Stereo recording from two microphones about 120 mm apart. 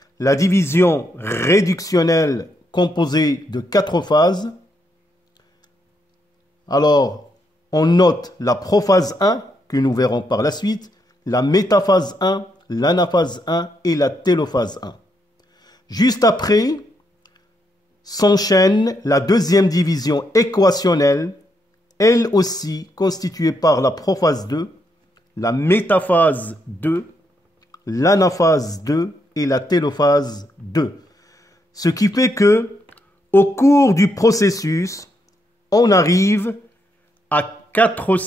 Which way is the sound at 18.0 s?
30° left (ahead or behind).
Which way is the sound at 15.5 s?
35° left (ahead or behind).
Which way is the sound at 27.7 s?
25° left (ahead or behind).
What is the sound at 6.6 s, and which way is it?
Speech, 35° left (ahead or behind).